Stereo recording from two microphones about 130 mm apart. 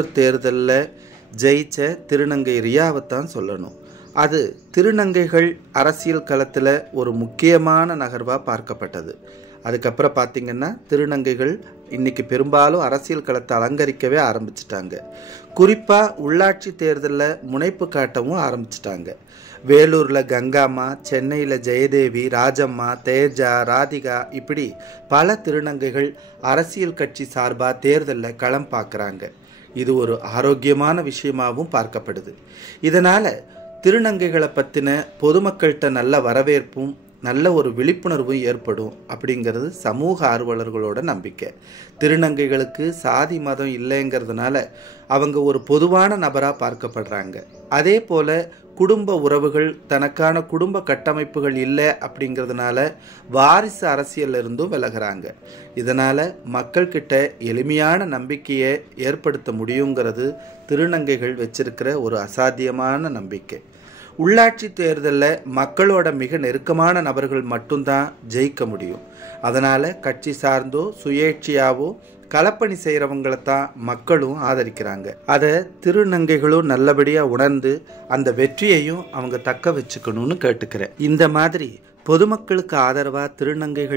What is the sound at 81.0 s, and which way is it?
Speech, 25° right (ahead or behind).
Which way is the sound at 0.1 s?
25° right (ahead or behind).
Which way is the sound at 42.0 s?
25° right (ahead or behind).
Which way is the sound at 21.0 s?
25° right (ahead or behind).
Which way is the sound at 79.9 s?
Centre (ahead or behind).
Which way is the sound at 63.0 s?
20° right (ahead or behind).